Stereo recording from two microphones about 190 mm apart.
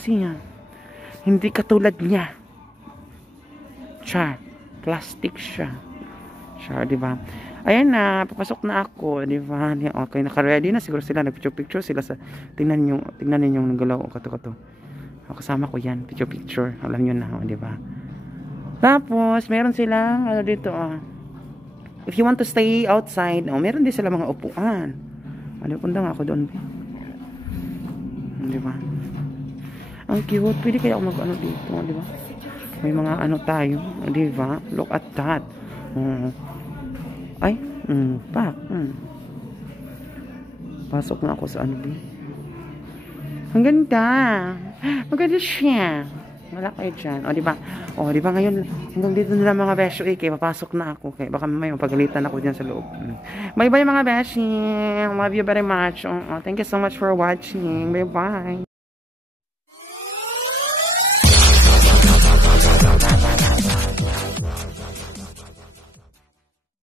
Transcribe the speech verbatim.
Siya, hindi katulad niya. Siya, plastic siya. Siya, di ba? Ayan na, papasok na ako, di ba? Okay, naka-ready na siguro sila, nag-picture-picture sila sa, tingnan niyo, tingnan niyo yung galaw, kato-kato. Kasama ko yan, picture-picture, alam niyo na, di ba? Tapos, meron silang, ano dito, ah. If you want to stay outside, oh, meron din sila mga upuan. Ano, punta nga ako doon, di ba? Ang cute, pwede kaya ako mag-ano dito, di ba? May mga ano tayo, di ba? Look at that. Uh, ay, mm, pak. Mm. Pasok na ako sa ano din. Ang ganda. Maganda siya. Wala kayo dyan. O, diba? O, diba ngayon, hanggang dito nila mga beshi. Eh, kaya papasok na ako. Kaya baka may mapagalitan ako dyan sa loob. Bye-bye mga beshi. Love you very much. Oh, thank you so much for watching. Bye-bye.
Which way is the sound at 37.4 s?
10° left (ahead or behind).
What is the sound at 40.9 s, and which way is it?
Speech, 20° left (ahead or behind).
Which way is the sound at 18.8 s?
10° right (ahead or behind).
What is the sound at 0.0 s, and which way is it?
Speech, 5° left (ahead or behind).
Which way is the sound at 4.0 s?
Centre (ahead or behind).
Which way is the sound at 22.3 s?
5° right (ahead or behind).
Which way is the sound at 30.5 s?
Centre (ahead or behind).